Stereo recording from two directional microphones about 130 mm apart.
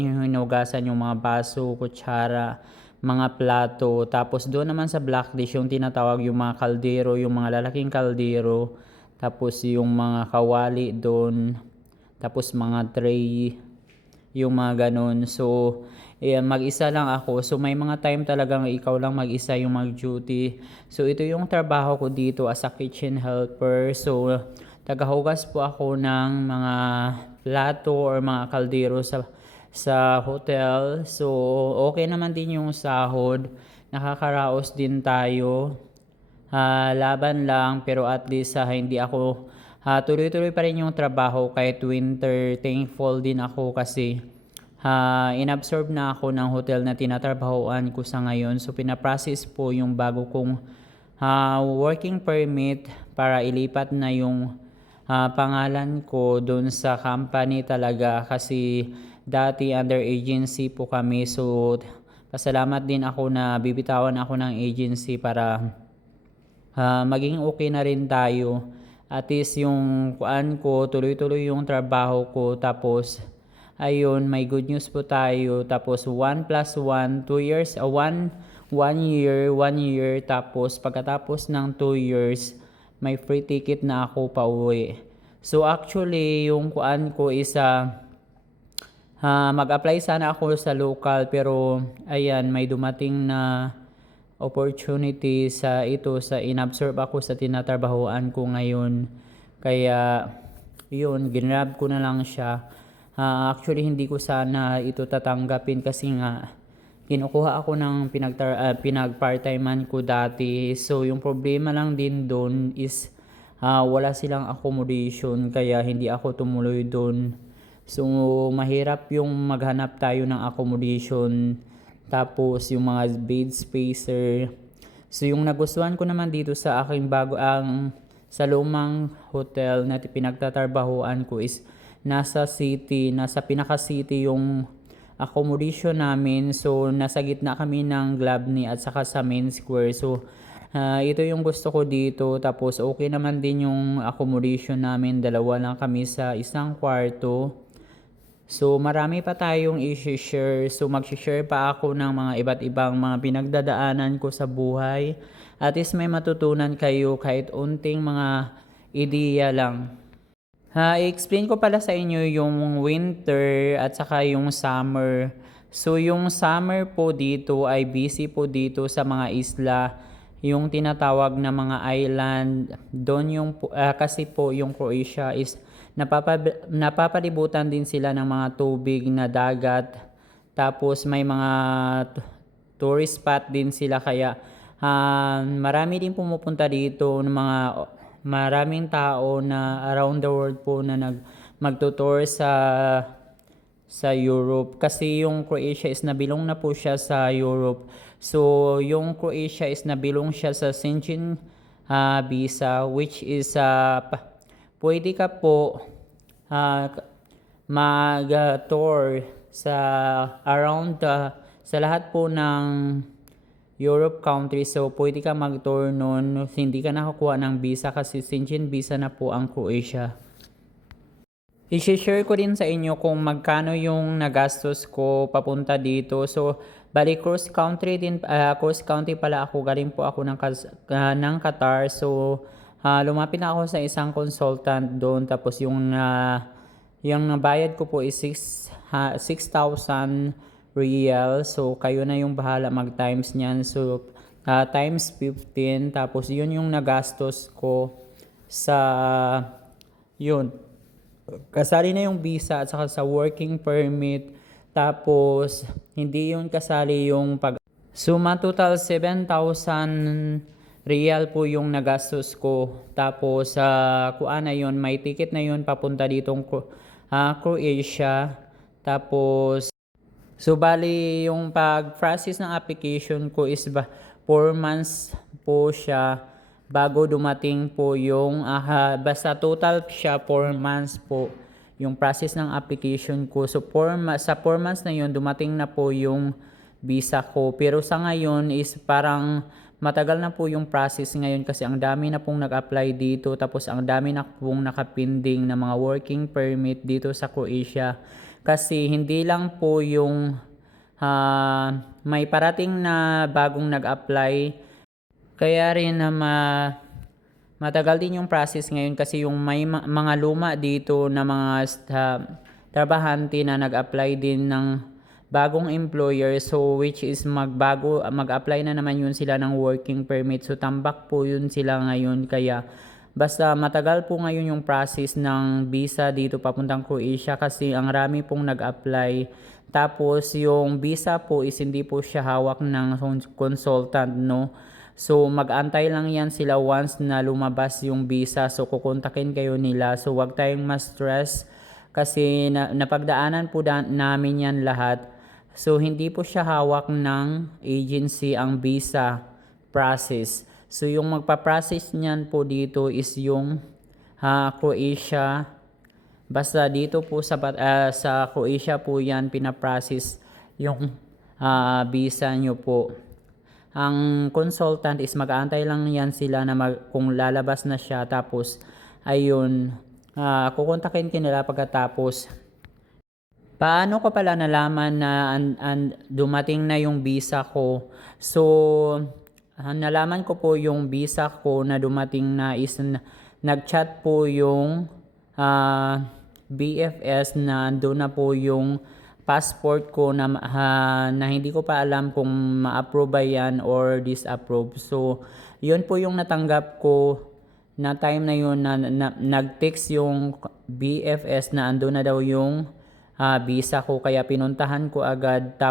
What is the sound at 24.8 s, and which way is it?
Speech, 5° right (ahead or behind).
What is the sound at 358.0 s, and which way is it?
Speech, 5° right (ahead or behind).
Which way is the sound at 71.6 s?
5° right (ahead or behind).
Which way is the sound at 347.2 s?
40° right (ahead or behind).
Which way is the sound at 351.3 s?
10° right (ahead or behind).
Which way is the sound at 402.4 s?
40° right (ahead or behind).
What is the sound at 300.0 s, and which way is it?
Speech, 30° right (ahead or behind).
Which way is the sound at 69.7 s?
20° right (ahead or behind).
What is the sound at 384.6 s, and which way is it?
Mantra, 35° right (ahead or behind).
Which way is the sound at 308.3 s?
5° left (ahead or behind).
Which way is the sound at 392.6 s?
15° right (ahead or behind).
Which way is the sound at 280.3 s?
40° right (ahead or behind).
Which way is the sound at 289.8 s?
10° right (ahead or behind).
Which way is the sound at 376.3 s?
Centre (ahead or behind).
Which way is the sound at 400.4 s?
20° right (ahead or behind).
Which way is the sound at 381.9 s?
10° right (ahead or behind).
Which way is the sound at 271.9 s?
10° right (ahead or behind).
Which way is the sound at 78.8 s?
20° right (ahead or behind).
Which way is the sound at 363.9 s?
35° right (ahead or behind).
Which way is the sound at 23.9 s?
15° right (ahead or behind).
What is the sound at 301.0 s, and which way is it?
Speech, 10° right (ahead or behind).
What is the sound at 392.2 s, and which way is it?
Mantra, 35° right (ahead or behind).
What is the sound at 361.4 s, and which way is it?
Speech, 10° right (ahead or behind).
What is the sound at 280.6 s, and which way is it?
Speech, 20° right (ahead or behind).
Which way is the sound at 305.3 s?
5° left (ahead or behind).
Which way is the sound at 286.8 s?
10° right (ahead or behind).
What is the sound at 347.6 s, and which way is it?
Speech, 15° right (ahead or behind).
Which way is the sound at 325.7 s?
10° right (ahead or behind).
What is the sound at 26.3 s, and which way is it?
Speech, 20° right (ahead or behind).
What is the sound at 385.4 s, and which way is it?
Speech, 15° right (ahead or behind).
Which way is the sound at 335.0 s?
15° right (ahead or behind).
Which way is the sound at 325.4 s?
35° right (ahead or behind).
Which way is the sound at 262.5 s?
10° right (ahead or behind).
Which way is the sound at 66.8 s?
Centre (ahead or behind).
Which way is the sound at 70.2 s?
Centre (ahead or behind).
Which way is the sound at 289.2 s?
30° right (ahead or behind).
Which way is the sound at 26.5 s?
5° right (ahead or behind).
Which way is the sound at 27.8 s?
10° right (ahead or behind).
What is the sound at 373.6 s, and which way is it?
Speech, centre (ahead or behind).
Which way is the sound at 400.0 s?
35° right (ahead or behind).